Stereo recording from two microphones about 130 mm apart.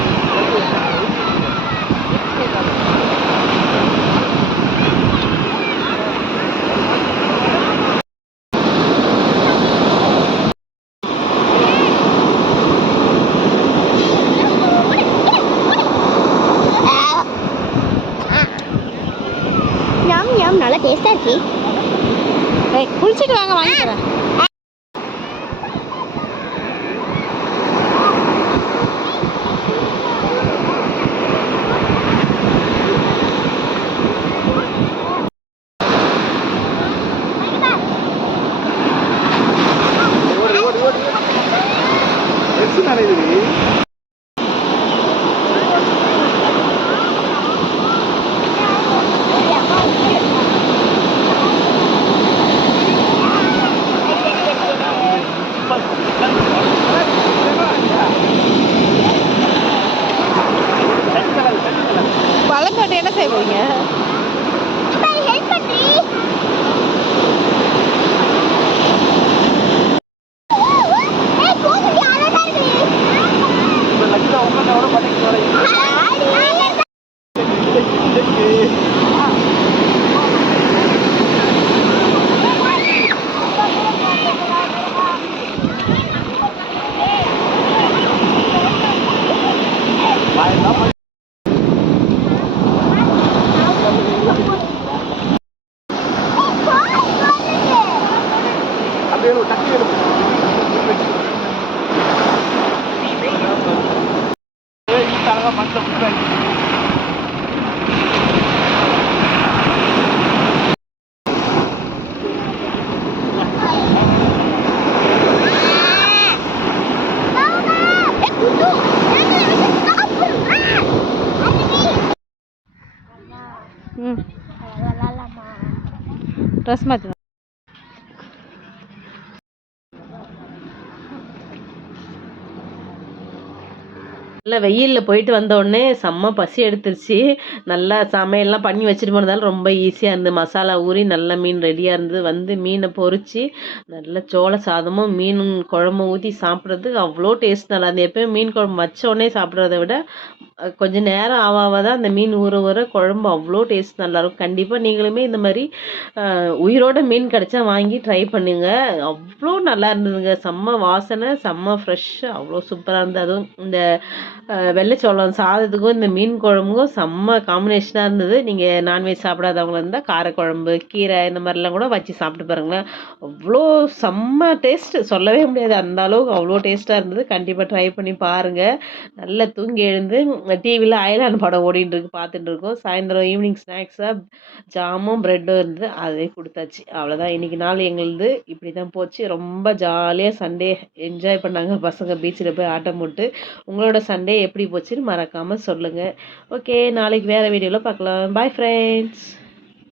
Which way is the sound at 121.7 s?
30° left (ahead or behind).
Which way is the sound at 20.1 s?
15° left (ahead or behind).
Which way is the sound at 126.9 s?
5° left (ahead or behind).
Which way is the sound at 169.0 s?
10° right (ahead or behind).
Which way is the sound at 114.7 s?
20° left (ahead or behind).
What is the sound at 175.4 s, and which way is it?
A woman's voice, 30° right (ahead or behind).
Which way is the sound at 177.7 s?
30° right (ahead or behind).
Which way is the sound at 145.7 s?
25° right (ahead or behind).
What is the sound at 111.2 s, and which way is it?
Vehicle, 20° left (ahead or behind).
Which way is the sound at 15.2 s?
45° left (ahead or behind).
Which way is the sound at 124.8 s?
20° right (ahead or behind).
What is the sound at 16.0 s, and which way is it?
Waves, 25° left (ahead or behind).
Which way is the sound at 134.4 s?
25° right (ahead or behind).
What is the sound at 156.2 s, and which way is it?
A woman's voice, 20° right (ahead or behind).